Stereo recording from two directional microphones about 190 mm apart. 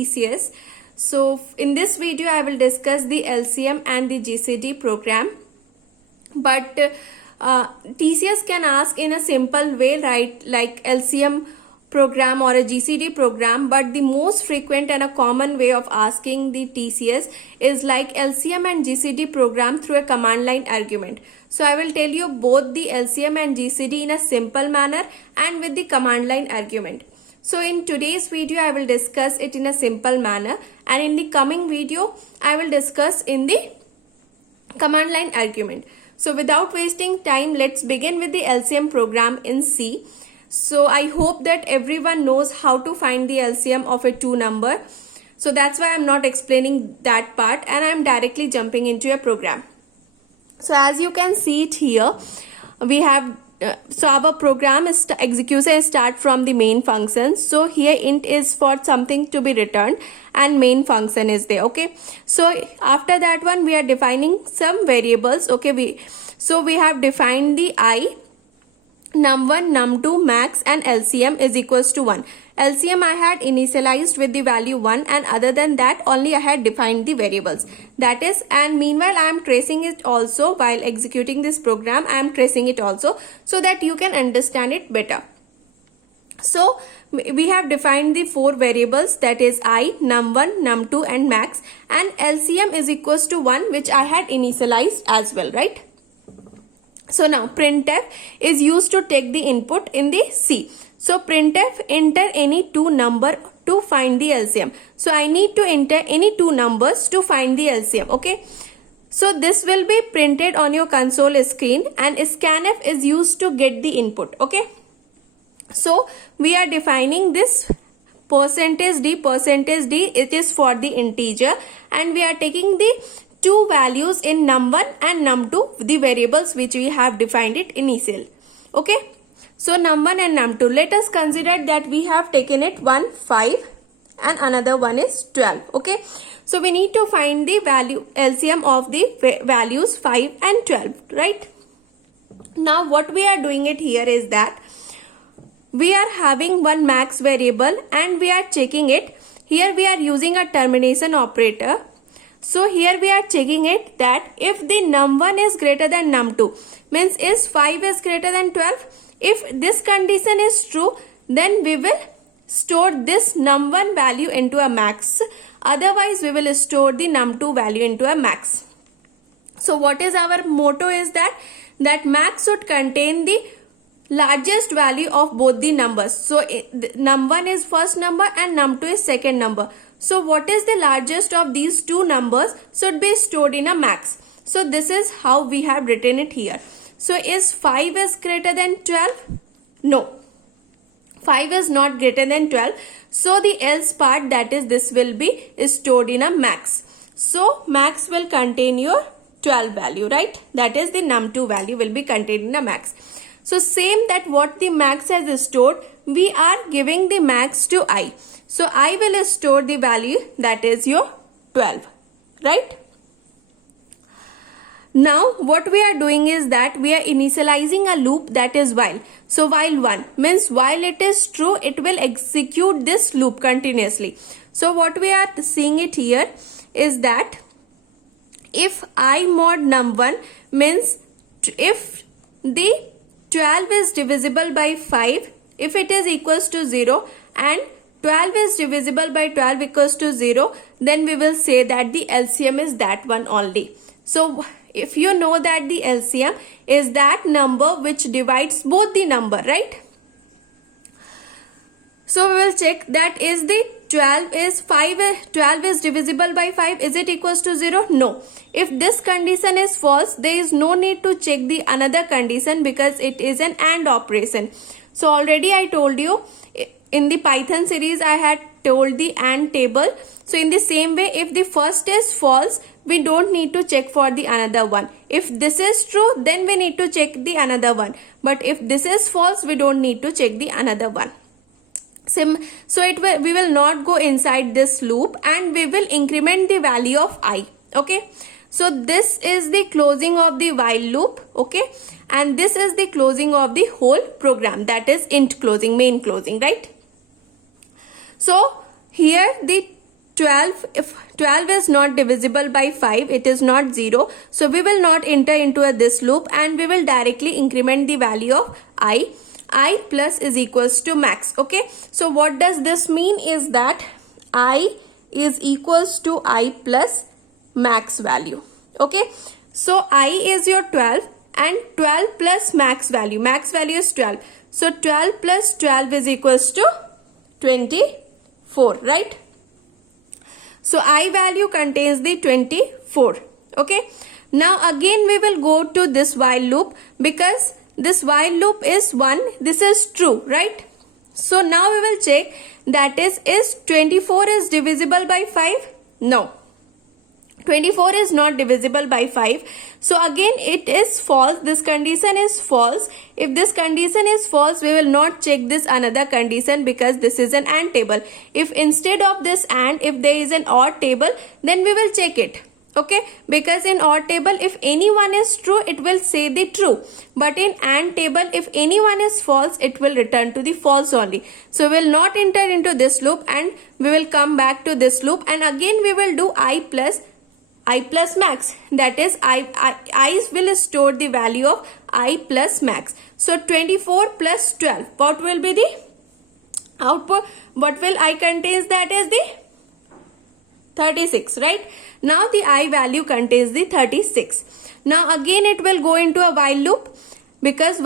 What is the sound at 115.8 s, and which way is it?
A woman's voice, 50° right (ahead or behind).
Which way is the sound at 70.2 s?
50° right (ahead or behind).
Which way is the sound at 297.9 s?
45° right (ahead or behind).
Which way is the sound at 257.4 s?
50° right (ahead or behind).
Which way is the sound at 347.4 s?
45° right (ahead or behind).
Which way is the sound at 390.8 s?
30° right (ahead or behind).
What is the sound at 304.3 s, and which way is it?
A woman's voice, 50° right (ahead or behind).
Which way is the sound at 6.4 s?
50° right (ahead or behind).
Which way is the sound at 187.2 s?
45° right (ahead or behind).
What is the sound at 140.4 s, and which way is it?
A woman's voice, 40° right (ahead or behind).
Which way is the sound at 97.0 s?
50° right (ahead or behind).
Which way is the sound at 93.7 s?
45° right (ahead or behind).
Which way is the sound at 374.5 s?
50° right (ahead or behind).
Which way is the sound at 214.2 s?
50° right (ahead or behind).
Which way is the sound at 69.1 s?
55° right (ahead or behind).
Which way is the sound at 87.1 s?
55° right (ahead or behind).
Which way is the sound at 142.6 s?
30° right (ahead or behind).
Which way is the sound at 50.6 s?
20° right (ahead or behind).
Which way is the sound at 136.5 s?
35° right (ahead or behind).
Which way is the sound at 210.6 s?
45° right (ahead or behind).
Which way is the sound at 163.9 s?
45° right (ahead or behind).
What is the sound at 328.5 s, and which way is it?
A woman's voice, 25° right (ahead or behind).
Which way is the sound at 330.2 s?
40° right (ahead or behind).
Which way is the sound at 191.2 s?
45° right (ahead or behind).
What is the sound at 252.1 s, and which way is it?
A woman's voice, 55° right (ahead or behind).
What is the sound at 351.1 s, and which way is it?
A woman's voice, 40° right (ahead or behind).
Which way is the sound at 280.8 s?
50° right (ahead or behind).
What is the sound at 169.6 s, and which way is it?
A woman's voice, 55° right (ahead or behind).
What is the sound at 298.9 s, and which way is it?
A woman's voice, 50° right (ahead or behind).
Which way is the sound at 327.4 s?
25° right (ahead or behind).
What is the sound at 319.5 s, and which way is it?
Speech, 40° right (ahead or behind).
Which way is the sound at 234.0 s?
50° right (ahead or behind).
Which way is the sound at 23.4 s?
50° right (ahead or behind).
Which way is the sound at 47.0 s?
50° right (ahead or behind).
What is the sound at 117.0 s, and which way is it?
A woman's voice, 50° right (ahead or behind).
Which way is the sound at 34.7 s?
50° right (ahead or behind).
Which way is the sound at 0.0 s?
50° right (ahead or behind).